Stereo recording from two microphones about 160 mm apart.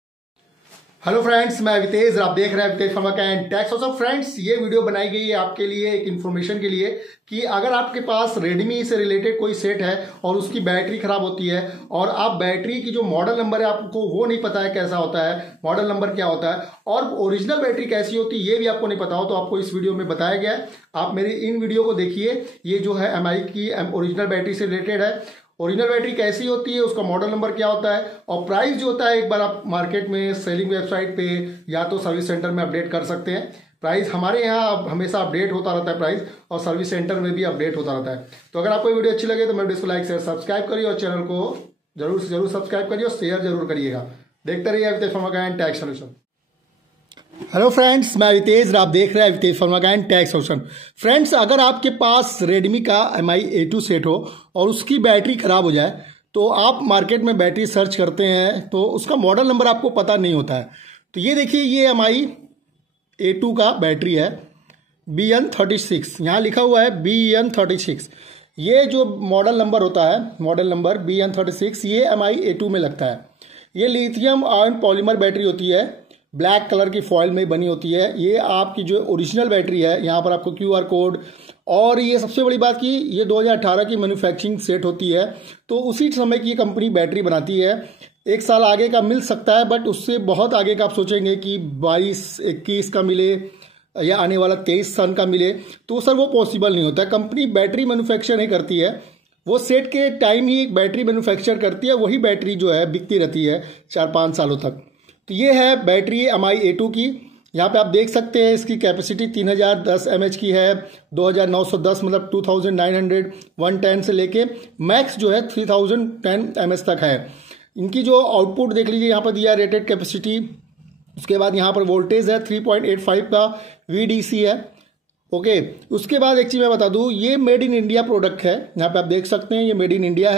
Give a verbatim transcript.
Hello friends, मैं वितेज, आप देख रहे हैं वितेज pharma canned tax. Also friends, ये वीडियो बनाई गई है आपके लिए एक इन्फॉर्मेशन के लिए कि अगर आपके पास रेडमी से रिलेटेड कोई सेट है और उसकी बैटरी खराब होती है और आप बैटरी की जो मॉडल नंबर है आपको वो नहीं पता है कैसा होता है, मॉडल नंबर क्या होता है और ओरिजिनल बैटरी कैसी होती है ये भी आपको नहीं पता हो, तो आपको इस वीडियो में बताया गया है। आप मेरी इन वीडियो को देखिए। ये जो है एम आई की ओरिजिनल बैटरी से रिलेटेड है। ओरिजिनल बैटरी कैसी होती है, उसका मॉडल नंबर क्या होता है और प्राइस जो होता है एक बार आप मार्केट में सेलिंग वेबसाइट पे या तो सर्विस सेंटर में अपडेट कर सकते हैं। प्राइस हमारे यहाँ हमेशा अपडेट होता रहता है प्राइस, और सर्विस सेंटर में भी अपडेट होता रहता है। तो अगर आपको वीडियो अच्छी लगे तो मेरे वीडियो को लाइक शेयर सब्सक्राइब करिए और चैनल को जरूर से जरूर सब्सक्राइब करिए और शेयर जरूर करिएगा। देखते रहिए वितेज pharma canned tax solution. Hello friends, मैं वितेज, आप देख रहे हैं वितेज pharma canned tax solution. Friends, अगर आपके पास रेडमी का M I A to set हो और उसकी बैटरी खराब हो जाए तो आप मार्केट में बैटरी सर्च करते हैं तो उसका मॉडल नंबर आपको पता नहीं होता है। तो ये देखिए, ये एम आई ए टू का बैटरी है बी एन थर्टी सिक्स, यहाँ लिखा हुआ है बी एन थर्टी सिक्स। ये जो मॉडल नंबर होता है, model number B N thirty six, ये एम आई ए टू में लगता है। ये लिथियम आयन पॉलीमर बैटरी होती है, ब्लैक कलर की फॉइल में बनी होती है। ये आपकी जो ओरिजिनल बैटरी है, यहाँ पर आपको क्यू आर कोड, और ये सबसे बड़ी बात कि ये दो हज़ार अठारह की मैन्युफैक्चरिंग सेट होती है, तो उसी समय की कंपनी बैटरी बनाती है। एक साल आगे का मिल सकता है, बट उससे बहुत आगे का आप सोचेंगे कि बाईस इक्कीस का मिले या आने वाला तेईस सन का मिले, तो सर वो पॉसिबल नहीं होता। कंपनी बैटरी मैन्युफैक्चर नहीं करती है, वो सेट के टाइम ही एक बैटरी मैन्युफैक्चर करती है, वही बैटरी जो है बिकती रहती है चार पाँच सालों तक। तो ये है battery M I A to की। यहाँ पे आप देख सकते हैं इसकी कैपेसिटी तीन हज़ार दस एम एच की है, दो हज़ार नौ सौ दस मतलब two thousand nine hundred one ten से लेके मैक्स जो है three thousand ten M H तक है। इनकी जो आउटपुट देख लीजिए, यहाँ पर दिया रेटेड कैपेसिटी। उसके बाद यहाँ पर वोल्टेज है थ्री पॉइंट एट फाइव का वी डी सी है। ओके, उसके बाद एक चीज़ मैं बता दूँ, ये मेड इन इंडिया प्रोडक्ट है। यहाँ पे आप देख सकते हैं ये मेड इन इंडिया है।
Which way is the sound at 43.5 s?
5° right (ahead or behind).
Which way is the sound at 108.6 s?
45° right (ahead or behind).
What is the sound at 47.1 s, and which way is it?
Speech, 20° right (ahead or behind).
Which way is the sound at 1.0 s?
5° right (ahead or behind).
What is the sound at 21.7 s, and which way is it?
A man's voice, 5° right (ahead or behind).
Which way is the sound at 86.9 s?
40° right (ahead or behind).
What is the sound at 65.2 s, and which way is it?
A man's voice, 50° right (ahead or behind).